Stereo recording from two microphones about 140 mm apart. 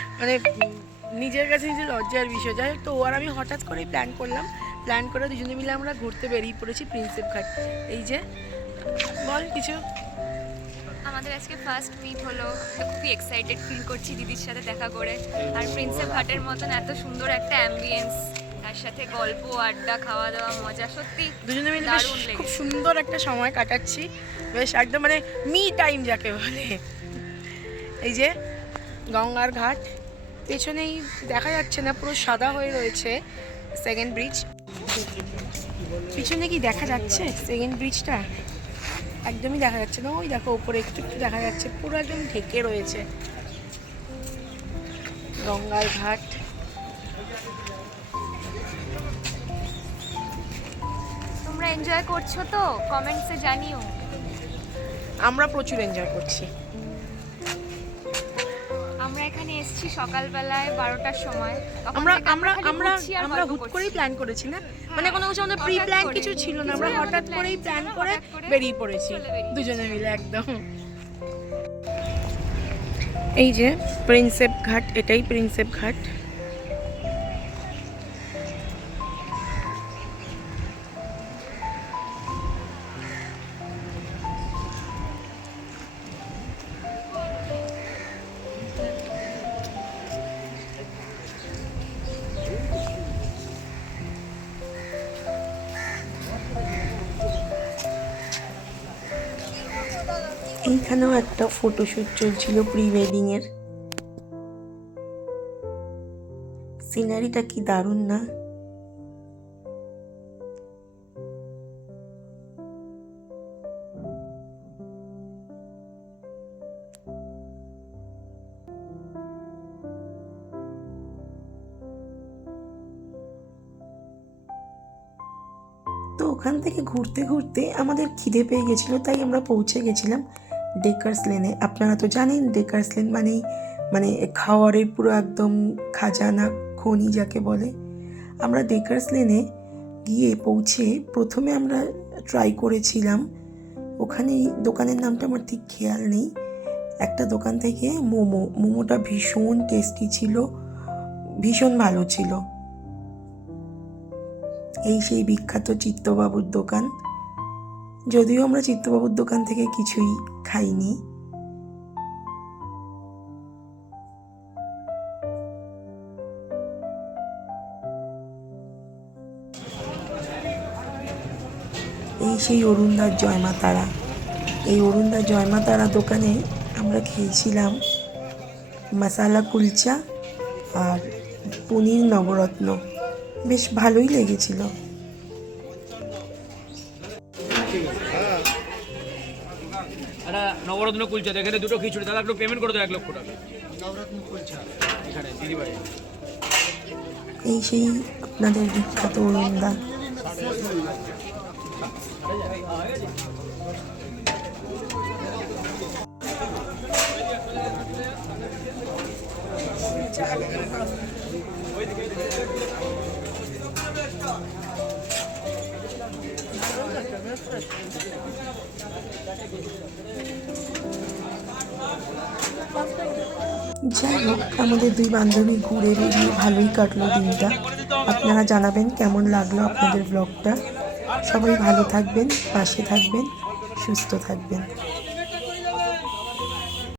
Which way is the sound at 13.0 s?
25° left (ahead or behind).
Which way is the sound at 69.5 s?
10° right (ahead or behind).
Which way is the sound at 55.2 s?
5° right (ahead or behind).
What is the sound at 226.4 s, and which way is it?
A woman's voice, 30° right (ahead or behind).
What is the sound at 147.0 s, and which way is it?
Speech, 20° right (ahead or behind).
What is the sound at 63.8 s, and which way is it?
Speech, centre (ahead or behind).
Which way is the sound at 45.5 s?
10° right (ahead or behind).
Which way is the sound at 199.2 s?
20° right (ahead or behind).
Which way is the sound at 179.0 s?
20° right (ahead or behind).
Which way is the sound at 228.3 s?
25° right (ahead or behind).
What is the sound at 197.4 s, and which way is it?
Speech, 20° right (ahead or behind).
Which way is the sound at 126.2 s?
20° right (ahead or behind).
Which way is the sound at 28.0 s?
Centre (ahead or behind).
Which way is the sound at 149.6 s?
20° right (ahead or behind).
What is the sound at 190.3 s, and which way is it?
A man's voice, centre (ahead or behind).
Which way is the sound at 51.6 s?
20° left (ahead or behind).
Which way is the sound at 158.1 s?
20° right (ahead or behind).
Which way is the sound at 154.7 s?
20° right (ahead or behind).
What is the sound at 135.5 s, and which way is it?
Speech, 10° right (ahead or behind).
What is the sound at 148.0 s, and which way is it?
Speech, 10° right (ahead or behind).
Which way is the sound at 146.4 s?
20° right (ahead or behind).